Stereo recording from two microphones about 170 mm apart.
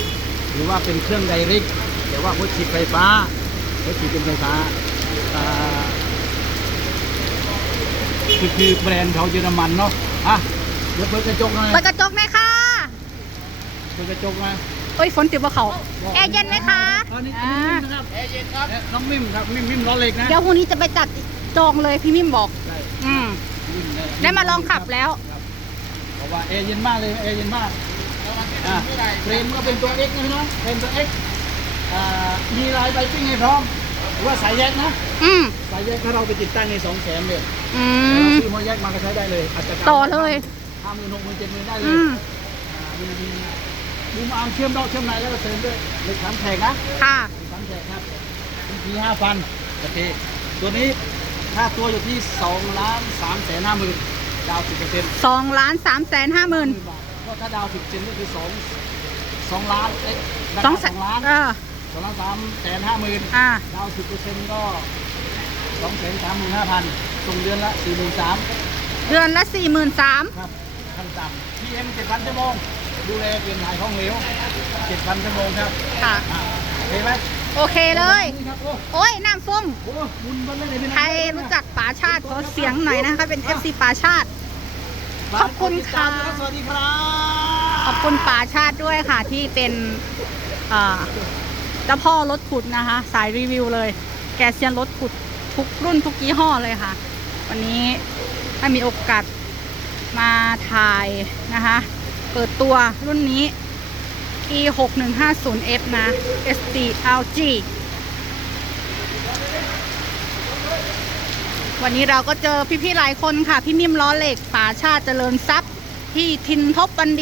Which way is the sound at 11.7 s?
20° left (ahead or behind).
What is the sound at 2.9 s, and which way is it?
Speech, 5° left (ahead or behind).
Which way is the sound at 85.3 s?
5° left (ahead or behind).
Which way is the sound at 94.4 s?
5° left (ahead or behind).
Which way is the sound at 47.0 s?
10° left (ahead or behind).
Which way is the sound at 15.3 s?
5° right (ahead or behind).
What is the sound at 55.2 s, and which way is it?
Speech, 10° left (ahead or behind).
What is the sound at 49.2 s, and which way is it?
Speech, 50° right (ahead or behind).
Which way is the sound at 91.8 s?
15° left (ahead or behind).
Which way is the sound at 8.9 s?
Centre (ahead or behind).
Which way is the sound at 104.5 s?
5° left (ahead or behind).